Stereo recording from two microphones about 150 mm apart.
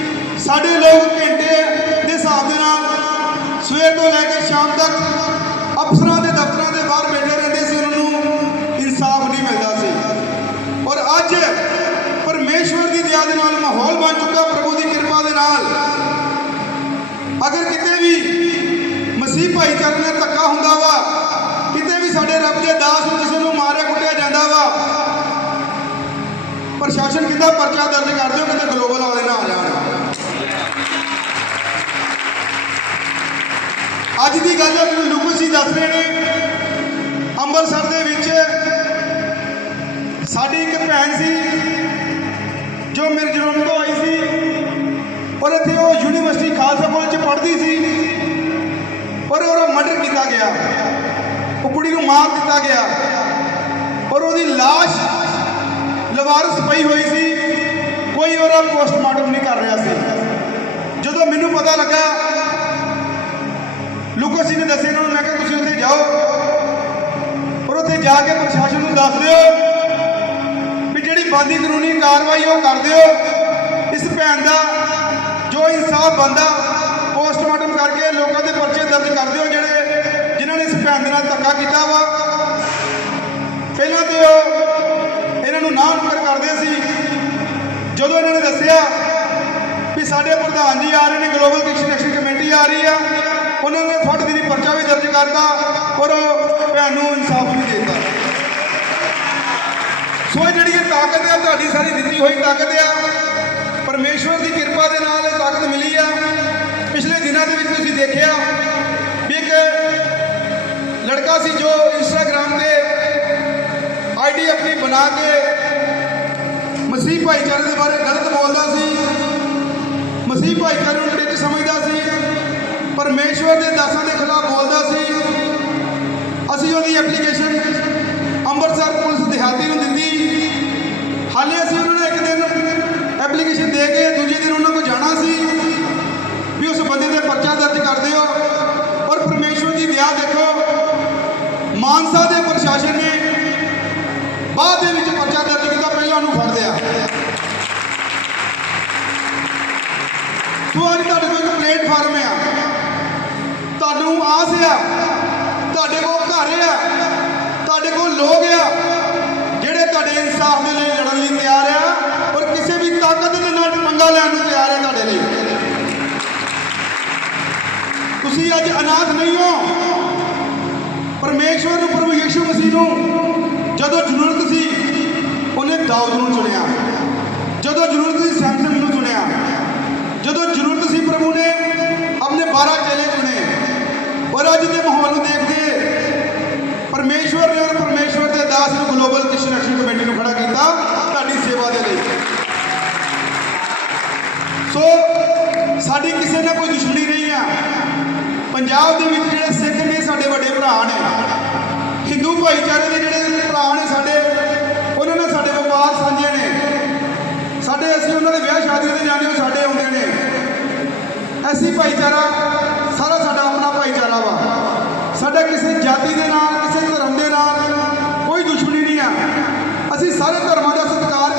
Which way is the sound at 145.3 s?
50° right (ahead or behind).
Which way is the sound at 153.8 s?
50° right (ahead or behind).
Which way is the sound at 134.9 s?
50° right (ahead or behind).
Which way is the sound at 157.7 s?
50° right (ahead or behind).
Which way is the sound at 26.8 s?
50° right (ahead or behind).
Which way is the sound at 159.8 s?
50° right (ahead or behind).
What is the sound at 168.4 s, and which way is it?
A man's voice, 50° right (ahead or behind).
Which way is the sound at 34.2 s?
55° right (ahead or behind).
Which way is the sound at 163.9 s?
50° right (ahead or behind).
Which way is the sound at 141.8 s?
55° right (ahead or behind).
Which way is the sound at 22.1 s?
50° right (ahead or behind).